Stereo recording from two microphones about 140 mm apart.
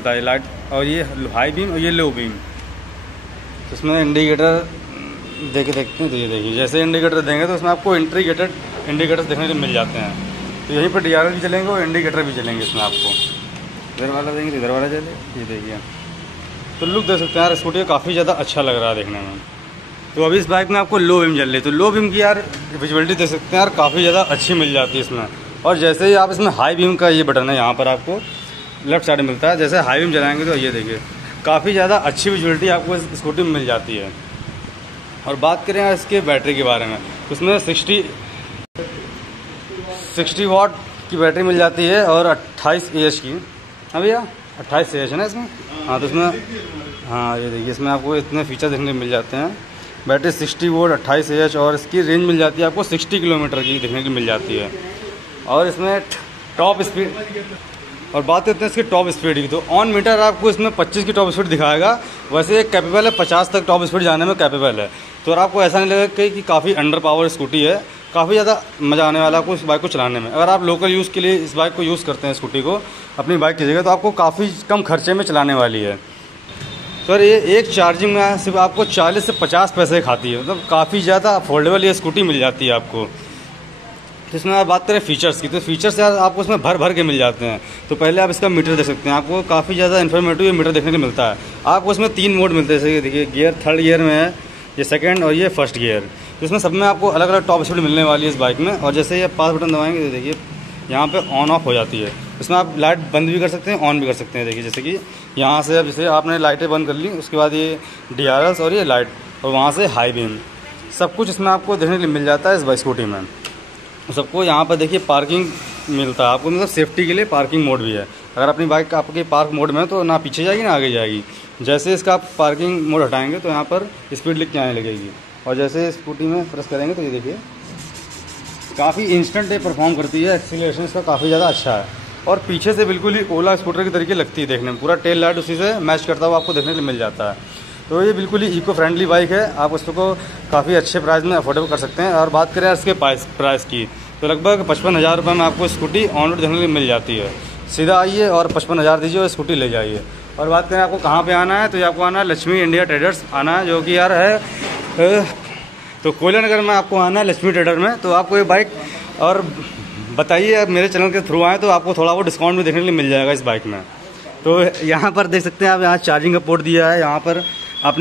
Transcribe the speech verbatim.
Light, और ये high beam और ये लो बीम। तो इसमें इंडिकेटर देख के देखते हैं। तो ये देखिए, जैसे इंडिकेटर देंगे तो उसमें आपको इंडिकेटेड इंडिकेटर्स देखने को मिल जाते हैं। तो यहीं पर डी आर एल भी चलेंगे और इंडिकेटर भी चलेंगे इसमें आपको। इधर वाला देंगे तो इधर वाला चले, ये देखिए। तो लुक देख सकते हैं यार, स्कूटी काफ़ी ज़्यादा अच्छा लग रहा है देखने में। तो अभी इस बाइक में आपको लो बीम चल रही है, तो लो बीम की यार विजिबिलिटी देख सकते हैं यार, काफ़ी ज़्यादा अच्छी मिल जाती है इसमें। और जैसे ही आप इसमें हाई बीम का ये बटन है, यहाँ पर आपको लेफ्ट साइड मिलता है, जैसे हाई बीम चलाएंगे तो ये देखिए काफ़ी ज़्यादा अच्छी विजिबिलिटी आपको इस स्कूटी में मिल जाती है। और बात करें यार इसके बैटरी के बारे में, उसमें सिक्सटी सिक्सटी वाट की बैटरी मिल जाती है और अट्ठाईस ए एच की। हाँ भैया, अट्ठाईस ए एच है ना इसमें। हाँ, तो इसमें हाँ ये देखिए, इसमें आपको इतने फीचर देखने को मिल जाते हैं। बैटरी सिक्सटी वोल्ट, अट्ठाईस ए एच, और इसकी रेंज मिल जाती है आपको साठ किलोमीटर की देखने को मिल जाती है। और इसमें टॉप स्पीड, और बात करते हैं इसकी टॉप स्पीड की, तो ऑन मीटर आपको इसमें पच्चीस की टॉप स्पीड दिखाएगा। वैसे एक कैपेबल है, पचास तक टॉप स्पीड जाने में कैपेबल है। तो आपको ऐसा नहीं लगेगा कि काफ़ी अंडर पावर स्कूटी है, काफ़ी ज़्यादा मज़ा आने वाला आपको इस बाइक को चलाने में। अगर आप लोकल यूज़ के लिए इस बाइक को यूज़ करते हैं, स्कूटी को अपनी बाइक की जगह, तो आपको काफ़ी कम खर्चे में चलाने वाली है। सर ये एक चार्जिंग में सिर्फ आपको चालीस से पचास पैसे खाती है, मतलब काफ़ी ज़्यादा अफोर्डेबल ये स्कूटी मिल जाती है आपको। तो इसमें आप बात करें फीचर्स की, तो फीचर्स यार आपको इसमें भर भर के मिल जाते हैं। तो पहले आप इसका मीटर देख सकते हैं, आपको काफ़ी ज़्यादा इन्फॉर्मेटिव ये मीटर देखने को मिलता है। आपको इसमें तीन मोड मिलते हैं, जैसे देखिए गियर थर्ड गियर में है, ये सेकेंड और ये फर्स्ट गियर। तो इसमें सब में आपको अलग अलग टॉप स्पीड मिलने वाली है इस बाइक में। और जैसे ये पास बटन दबाएंगे तो देखिए यहाँ पे ऑन ऑफ हो जाती है। इसमें आप लाइट बंद भी कर सकते हैं, ऑन भी कर सकते हैं। देखिए जैसे कि यहाँ से अब जैसे आपने लाइटें बंद कर ली, उसके बाद ये डी आर एल्स और ये लाइट, और वहाँ से हाई बीम, सब कुछ इसमें आपको देखने के लिए मिल जाता है इस बाइक स्कूटी में। सबको यहाँ पर देखिए पार्किंग मिलता है आपको, मतलब सेफ्टी के लिए पार्किंग मोड भी है। अगर अपनी बाइक आपके पार्क मोड में है तो ना पीछे जाएगी ना आगे जाएगी। जैसे इसका आप पार्किंग मोड हटाएंगे तो यहाँ पर स्पीड लिख के आने लगेगी, और जैसे स्कूटी में प्रेस करेंगे तो ये देखिए काफ़ी इंस्टेंट ये परफॉर्म करती है। एक्सीलरेशन इसका काफ़ी ज़्यादा अच्छा है, और पीछे से बिल्कुल ही ओला स्कूटर की तरीके लगती है देखने में। पूरा टेल लाइट उसी से मैच करता हुआ आपको देखने को मिल जाता है। तो ये बिल्कुल ही इको फ्रेंडली बाइक है, आप उसको काफ़ी अच्छे प्राइस में अफोर्डेबल कर सकते हैं। और बात करें इसके प्राइस प्राइस की, तो लगभग पचपन हज़ार रुपये में आपको स्कूटी ऑन रोड देखने को मिल जाती है। सीधा आइए और पचपन हज़ार दीजिए और स्कूटी ले जाइए। और बात करें आपको कहाँ पे आना है, तो ये आपको आना है लक्ष्मी इंडिया ट्रेडर्स आना है, जो कि यार है तो कोयला नगर में आपको आना है लक्ष्मी ट्रेडर में। तो आपको ये बाइक, और बताइए आप मेरे चैनल के थ्रू आए तो आपको थोड़ा बहुत डिस्काउंट भी देखने के लिए मिल जाएगा इस बाइक में। तो यहाँ पर देख सकते हैं आप, यहाँ चार्जिंग का पोर्ट दिया है, यहाँ पर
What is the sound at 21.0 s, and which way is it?
A man's voice, 5° right (ahead or behind).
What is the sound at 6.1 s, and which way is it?
Speech, 45° right (ahead or behind).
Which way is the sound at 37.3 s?
10° right (ahead or behind).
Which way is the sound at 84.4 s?
5° left (ahead or behind).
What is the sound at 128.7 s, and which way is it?
Speech, 20° left (ahead or behind).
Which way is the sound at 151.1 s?
5° left (ahead or behind).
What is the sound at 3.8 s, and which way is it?
Speech, 60° right (ahead or behind).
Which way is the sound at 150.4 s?
20° left (ahead or behind).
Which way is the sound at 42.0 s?
10° right (ahead or behind).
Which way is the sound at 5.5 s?
25° right (ahead or behind).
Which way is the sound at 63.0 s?
Centre (ahead or behind).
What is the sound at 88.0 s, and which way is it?
A man's voice, 10° left (ahead or behind).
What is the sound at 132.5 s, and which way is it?
Speech, 15° left (ahead or behind).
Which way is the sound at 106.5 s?
Centre (ahead or behind).